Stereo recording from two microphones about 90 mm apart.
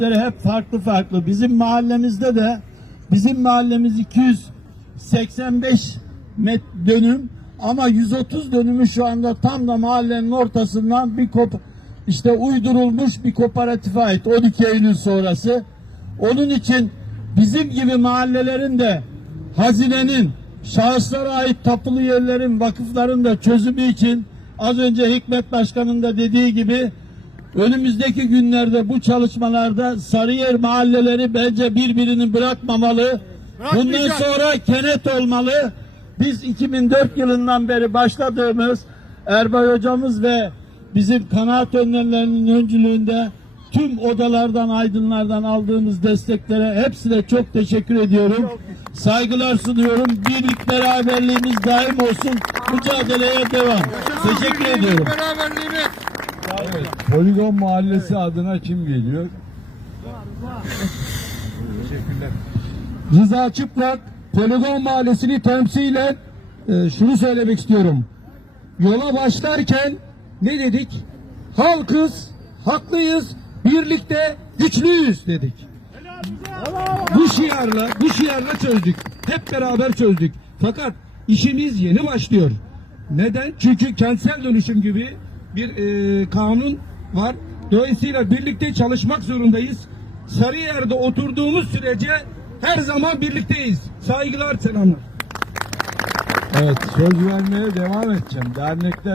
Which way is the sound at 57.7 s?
90° right.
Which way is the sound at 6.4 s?
60° right (ahead or behind).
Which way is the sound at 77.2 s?
90° right.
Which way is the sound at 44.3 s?
90° right.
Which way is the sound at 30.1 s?
90° right.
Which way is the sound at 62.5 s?
85° right.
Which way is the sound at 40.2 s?
90° right.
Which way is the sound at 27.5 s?
90° right.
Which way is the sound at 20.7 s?
85° right.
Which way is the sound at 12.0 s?
70° right (ahead or behind).